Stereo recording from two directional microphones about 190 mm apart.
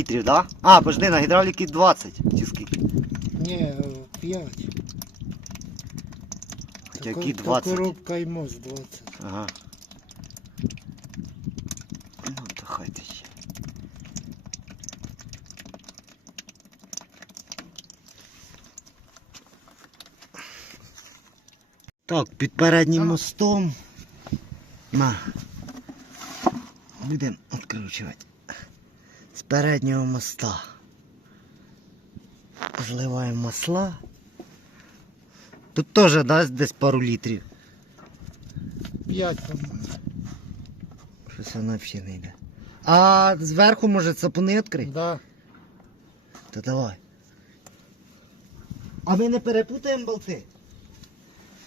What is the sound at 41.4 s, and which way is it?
A man's voice, 50° right (ahead or behind).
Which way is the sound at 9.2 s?
10° right (ahead or behind).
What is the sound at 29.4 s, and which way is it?
Speech, 50° right (ahead or behind).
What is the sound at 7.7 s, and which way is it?
Speech, 5° right (ahead or behind).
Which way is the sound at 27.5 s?
50° right (ahead or behind).